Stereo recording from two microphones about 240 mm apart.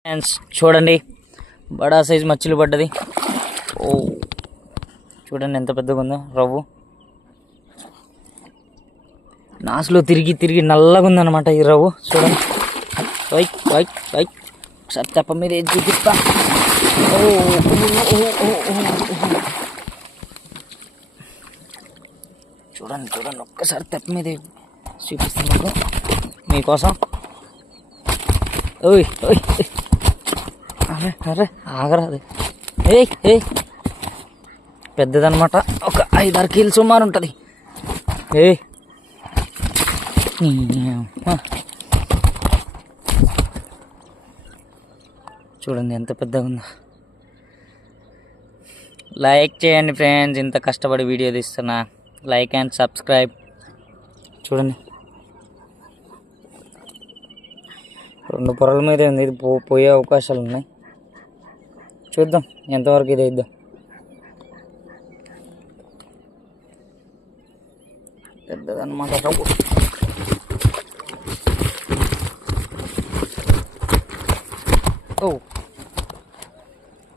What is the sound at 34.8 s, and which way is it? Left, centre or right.
Speech, centre.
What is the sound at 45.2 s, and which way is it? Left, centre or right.
Speech, centre.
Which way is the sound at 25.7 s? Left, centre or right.
Right.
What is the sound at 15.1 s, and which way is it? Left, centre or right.
A man's voice, centre.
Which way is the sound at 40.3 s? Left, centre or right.
Centre.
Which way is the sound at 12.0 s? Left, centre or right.
Centre.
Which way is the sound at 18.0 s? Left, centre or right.
Centre.